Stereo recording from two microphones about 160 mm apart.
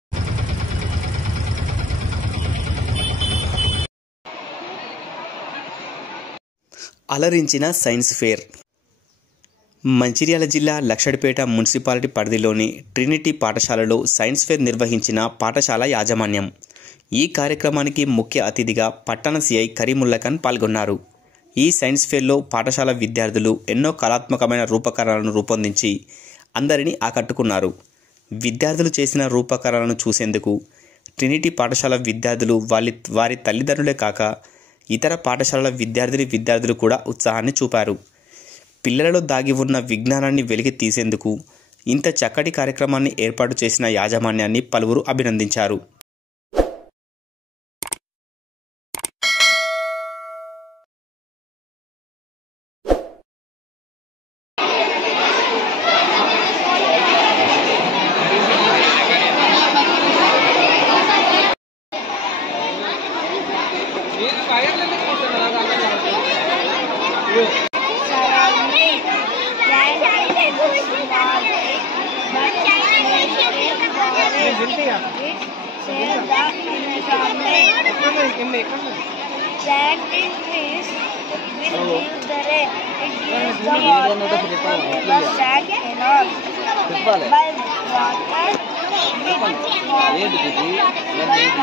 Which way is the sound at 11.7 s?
10° left (ahead or behind).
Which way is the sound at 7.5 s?
15° left (ahead or behind).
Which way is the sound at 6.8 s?
20° left (ahead or behind).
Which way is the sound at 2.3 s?
50° right (ahead or behind).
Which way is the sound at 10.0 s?
15° left (ahead or behind).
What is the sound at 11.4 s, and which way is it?
Speech, centre (ahead or behind).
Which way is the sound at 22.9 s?
5° left (ahead or behind).